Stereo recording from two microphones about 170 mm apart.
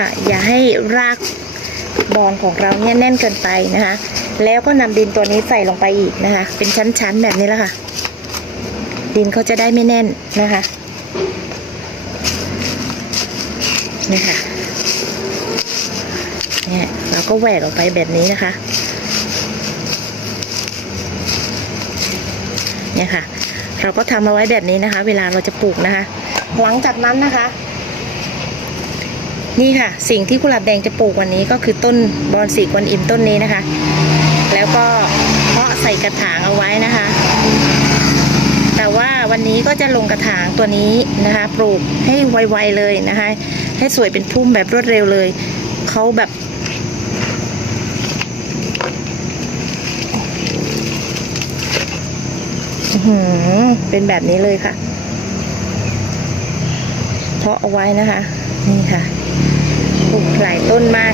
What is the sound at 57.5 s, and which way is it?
Speech, 70° right (ahead or behind).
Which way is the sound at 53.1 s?
65° right (ahead or behind).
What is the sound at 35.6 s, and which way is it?
Speech, 80° right.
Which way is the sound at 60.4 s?
80° right.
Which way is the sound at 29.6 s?
65° right (ahead or behind).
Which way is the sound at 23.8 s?
85° right.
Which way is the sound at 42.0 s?
85° right.